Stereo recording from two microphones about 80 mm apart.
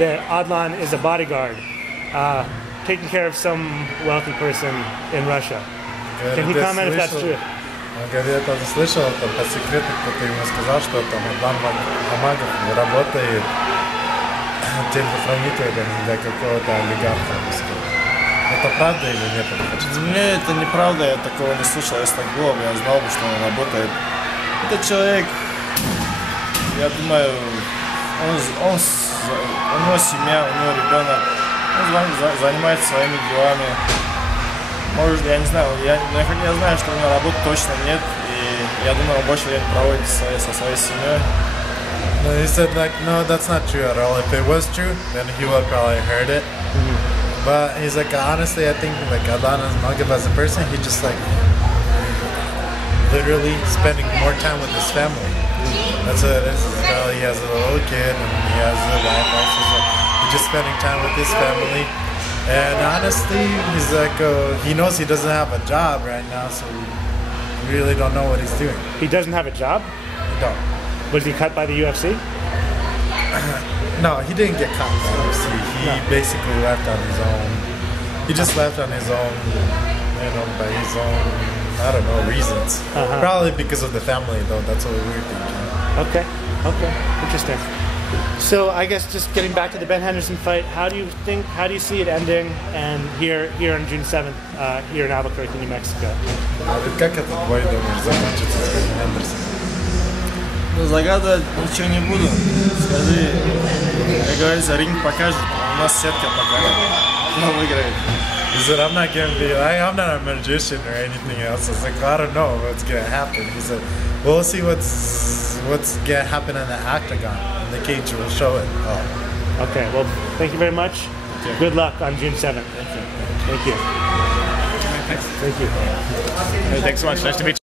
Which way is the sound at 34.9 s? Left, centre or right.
Centre.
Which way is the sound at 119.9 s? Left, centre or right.
Centre.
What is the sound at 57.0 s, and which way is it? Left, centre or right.
Speech, centre.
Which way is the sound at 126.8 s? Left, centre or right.
Centre.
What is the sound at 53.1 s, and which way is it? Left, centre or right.
Speech, centre.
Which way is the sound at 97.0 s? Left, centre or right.
Centre.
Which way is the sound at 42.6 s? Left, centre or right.
Centre.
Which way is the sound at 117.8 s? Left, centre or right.
Centre.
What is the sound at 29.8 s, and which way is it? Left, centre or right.
Speech, centre.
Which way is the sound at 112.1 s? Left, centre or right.
Centre.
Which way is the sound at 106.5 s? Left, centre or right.
Centre.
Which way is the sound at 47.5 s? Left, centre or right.
Centre.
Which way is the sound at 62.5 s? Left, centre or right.
Centre.